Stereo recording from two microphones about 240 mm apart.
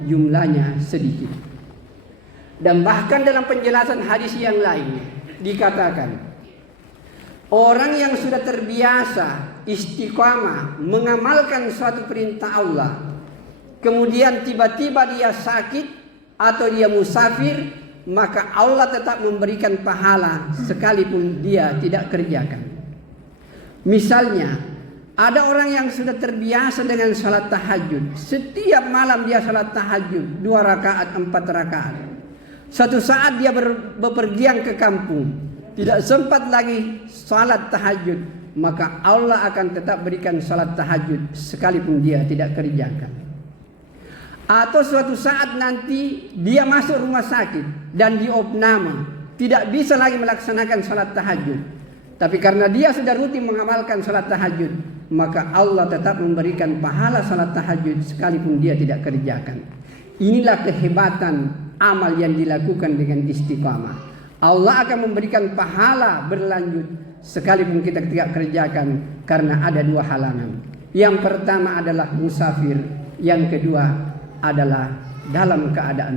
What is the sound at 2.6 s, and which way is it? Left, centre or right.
A man's voice, right.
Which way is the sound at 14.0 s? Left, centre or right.
Right.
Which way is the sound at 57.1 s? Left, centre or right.
Right.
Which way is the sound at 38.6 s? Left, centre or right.
Right.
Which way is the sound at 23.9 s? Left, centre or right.
Right.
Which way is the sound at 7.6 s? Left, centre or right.
Right.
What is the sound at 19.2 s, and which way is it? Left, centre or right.
A man's voice, right.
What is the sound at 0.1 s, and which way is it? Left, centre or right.
A man's voice, right.